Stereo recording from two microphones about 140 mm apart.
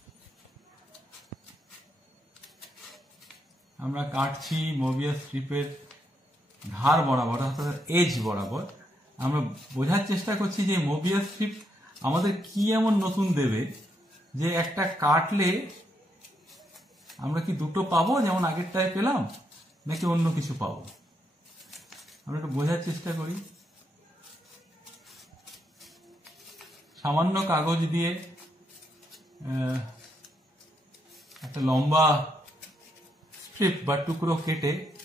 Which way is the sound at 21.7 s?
Centre (ahead or behind).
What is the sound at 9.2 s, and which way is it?
Speech, 20° right (ahead or behind).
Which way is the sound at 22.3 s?
15° right (ahead or behind).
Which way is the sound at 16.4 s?
Centre (ahead or behind).